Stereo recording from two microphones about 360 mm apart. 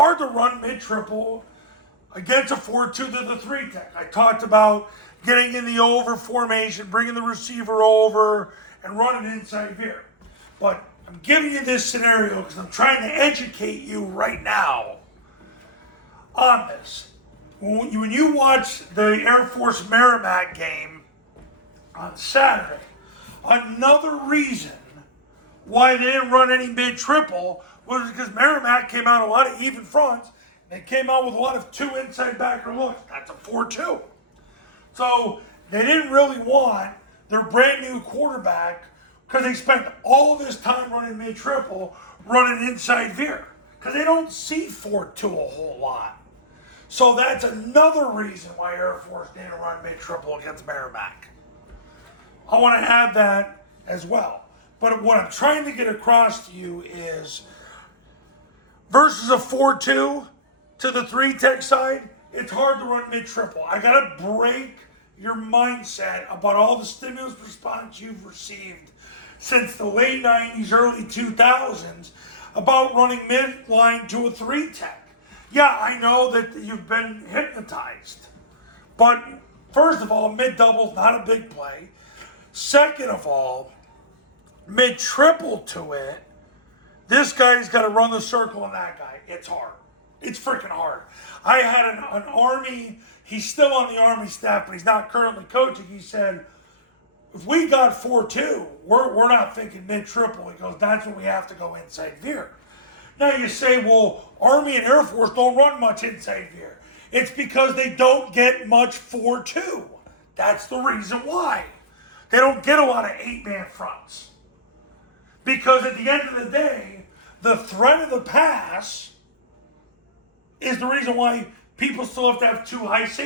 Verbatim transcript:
hard to run mid-triple against a four two to the three tech. I talked about getting in the over formation, bringing the receiver over, and running inside veer. But I'm giving you this scenario because I'm trying to educate you right now on this. When you, when you watch the Air Force Merrimack game on Saturday, another reason why they didn't run any mid-triple was because Merrimack came out a lot of even fronts. They came out with a lot of two inside backer looks. That's a four two. So they didn't really want their brand new quarterback, because they spent all this time running mid-triple, running inside veer, because they don't see four two a whole lot. So that's another reason why Air Force didn't run mid-triple against Merrimack. I want to add that as well. But what I'm trying to get across to you is versus a four two to the three tech side, it's hard to run mid-triple. I got to break your mindset about all the stimulus response you've received since the late nineties, early two thousands about running mid-line to a three tech. Yeah, I know that you've been hypnotized. But first of all, mid-double is not a big play. Second of all, mid-triple to it, this guy's got to run the circle on that guy. It's hard. It's freaking hard. I had an, an Army, he's still on the Army staff, but he's not currently coaching. He said, if we got four two, we're, we're not thinking mid-triple. He goes, that's when we have to go inside veer. Now you say, well, Army and Air Force don't run much inside veer. It's because they don't get much four two. That's the reason why. They don't get a lot of eight-man fronts. Because at the end of the day, the threat of the pass is the reason why people still have to have two high safeties.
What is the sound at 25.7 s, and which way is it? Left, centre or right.
A man's voice, centre.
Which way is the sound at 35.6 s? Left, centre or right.
Centre.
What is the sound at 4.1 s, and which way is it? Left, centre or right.
A man's voice, centre.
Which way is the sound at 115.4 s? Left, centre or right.
Centre.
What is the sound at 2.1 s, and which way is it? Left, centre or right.
A man's voice, centre.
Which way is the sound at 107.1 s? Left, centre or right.
Centre.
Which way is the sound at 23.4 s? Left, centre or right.
Centre.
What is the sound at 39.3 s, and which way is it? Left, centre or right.
A man's voice, centre.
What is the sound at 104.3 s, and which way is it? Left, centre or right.
Speech, centre.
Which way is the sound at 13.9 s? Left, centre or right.
Centre.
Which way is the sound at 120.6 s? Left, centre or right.
Left.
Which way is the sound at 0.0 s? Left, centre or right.
Centre.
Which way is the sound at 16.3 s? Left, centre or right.
Centre.